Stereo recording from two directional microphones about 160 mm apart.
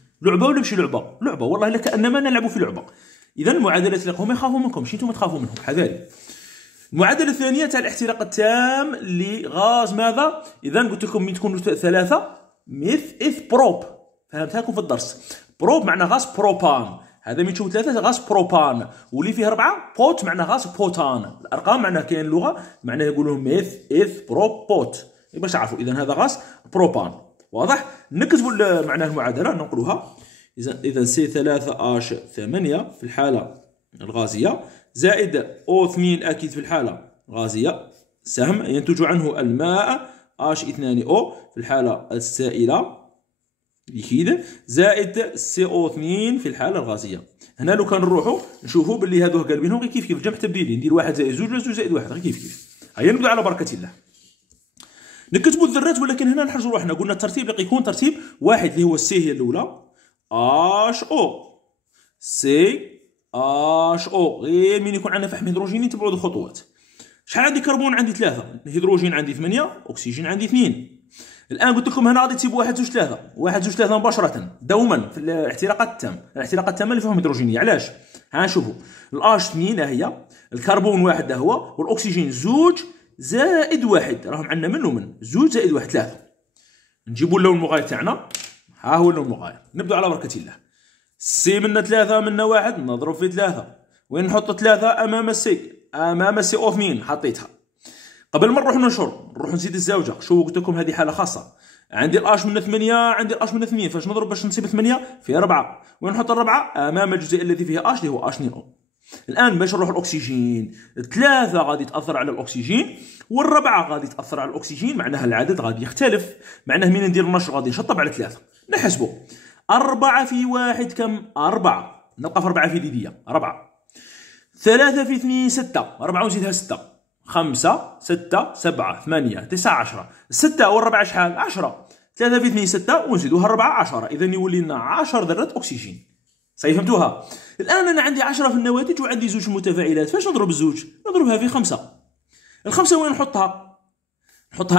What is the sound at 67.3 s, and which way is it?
A man's voice, 45° left (ahead or behind).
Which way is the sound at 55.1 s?
45° left (ahead or behind).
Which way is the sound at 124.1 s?
15° left (ahead or behind).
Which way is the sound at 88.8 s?
20° left (ahead or behind).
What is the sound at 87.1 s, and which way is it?
Speech, centre (ahead or behind).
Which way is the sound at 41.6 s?
40° left (ahead or behind).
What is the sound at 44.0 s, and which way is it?
Speech, 40° left (ahead or behind).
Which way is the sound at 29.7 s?
30° left (ahead or behind).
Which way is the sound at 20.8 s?
25° left (ahead or behind).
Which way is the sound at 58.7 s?
40° left (ahead or behind).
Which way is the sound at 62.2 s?
40° left (ahead or behind).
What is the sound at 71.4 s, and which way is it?
A man's voice, 30° left (ahead or behind).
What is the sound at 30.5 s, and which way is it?
A man's voice, 50° left (ahead or behind).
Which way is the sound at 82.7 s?
15° left (ahead or behind).